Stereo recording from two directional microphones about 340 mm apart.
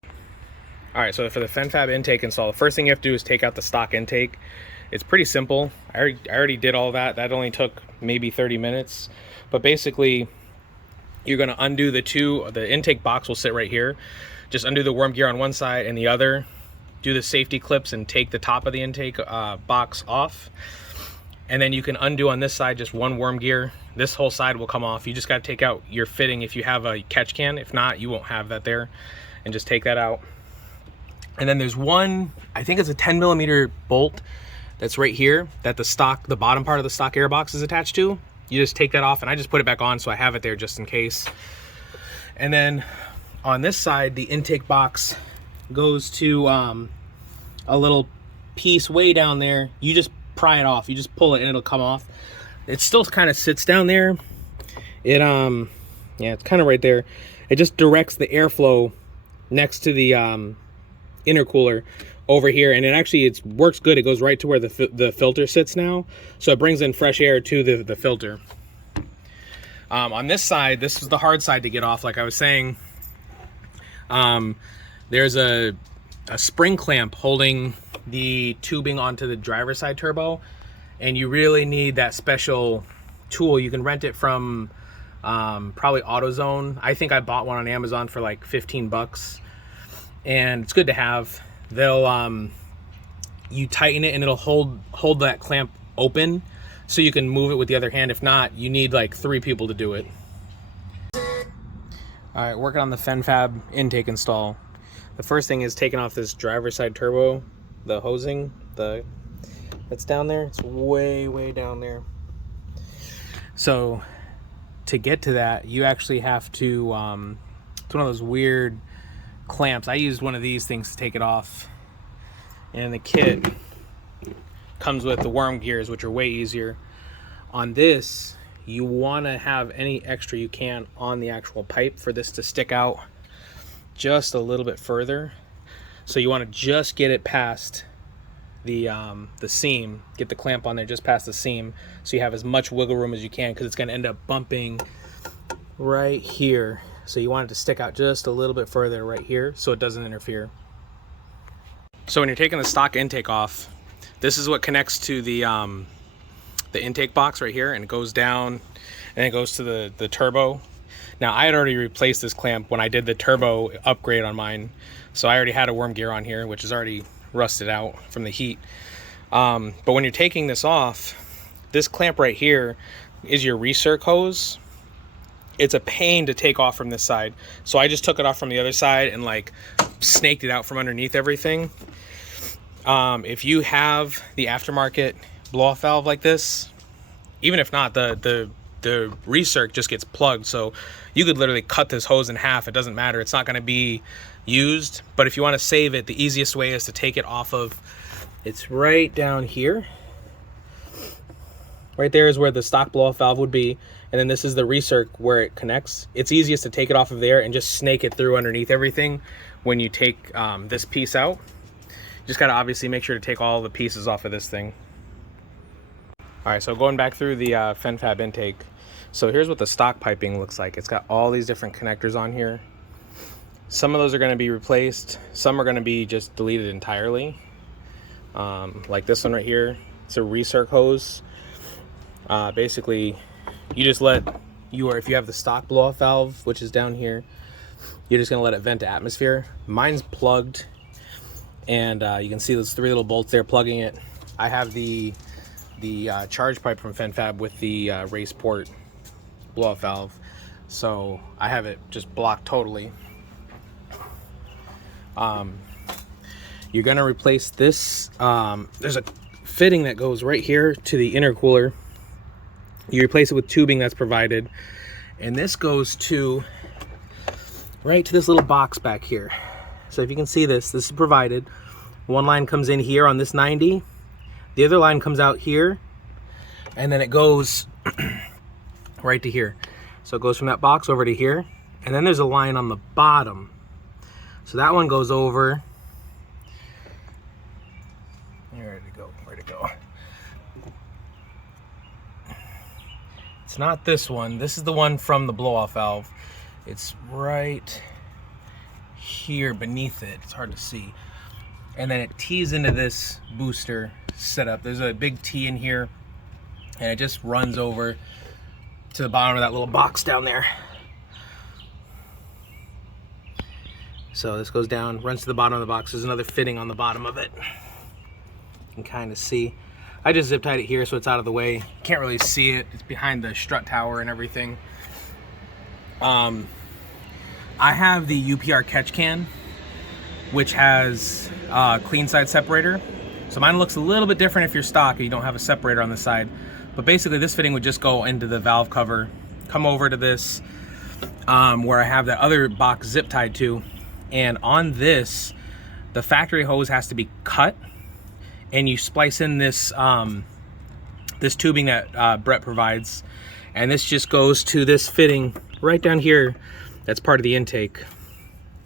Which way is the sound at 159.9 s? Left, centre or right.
Centre.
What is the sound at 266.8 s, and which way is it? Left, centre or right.
Vehicle, centre.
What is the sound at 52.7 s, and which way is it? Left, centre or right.
Speech, centre.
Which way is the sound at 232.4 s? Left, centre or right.
Centre.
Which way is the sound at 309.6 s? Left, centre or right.
Centre.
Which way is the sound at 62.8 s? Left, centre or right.
Right.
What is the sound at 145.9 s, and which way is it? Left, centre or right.
Speech, centre.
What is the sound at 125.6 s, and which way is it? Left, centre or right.
Speech, left.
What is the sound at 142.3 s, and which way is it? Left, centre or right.
Speech, centre.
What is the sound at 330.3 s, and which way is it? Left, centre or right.
Speech, centre.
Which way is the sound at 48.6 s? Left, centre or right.
Centre.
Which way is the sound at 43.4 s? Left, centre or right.
Centre.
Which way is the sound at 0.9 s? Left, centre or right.
Centre.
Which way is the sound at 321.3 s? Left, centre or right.
Left.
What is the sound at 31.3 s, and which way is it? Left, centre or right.
Speech, centre.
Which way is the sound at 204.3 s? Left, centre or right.
Left.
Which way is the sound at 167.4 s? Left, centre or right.
Centre.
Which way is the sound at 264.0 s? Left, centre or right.
Left.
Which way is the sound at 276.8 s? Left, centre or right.
Centre.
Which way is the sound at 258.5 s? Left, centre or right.
Centre.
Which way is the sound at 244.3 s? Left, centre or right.
Centre.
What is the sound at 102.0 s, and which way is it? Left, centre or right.
Speech, centre.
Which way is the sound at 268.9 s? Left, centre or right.
Centre.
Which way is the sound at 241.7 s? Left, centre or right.
Centre.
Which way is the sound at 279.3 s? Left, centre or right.
Centre.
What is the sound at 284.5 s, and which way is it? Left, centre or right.
Speech, centre.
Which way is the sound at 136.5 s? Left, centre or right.
Centre.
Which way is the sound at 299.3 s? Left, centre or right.
Centre.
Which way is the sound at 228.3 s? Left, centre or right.
Centre.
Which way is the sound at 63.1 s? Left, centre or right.
Centre.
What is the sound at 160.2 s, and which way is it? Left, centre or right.
Speech, right.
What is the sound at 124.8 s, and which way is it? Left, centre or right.
Speech, centre.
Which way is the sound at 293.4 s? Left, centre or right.
Centre.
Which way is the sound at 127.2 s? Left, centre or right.
Centre.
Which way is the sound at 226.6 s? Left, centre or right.
Centre.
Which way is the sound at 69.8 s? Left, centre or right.
Centre.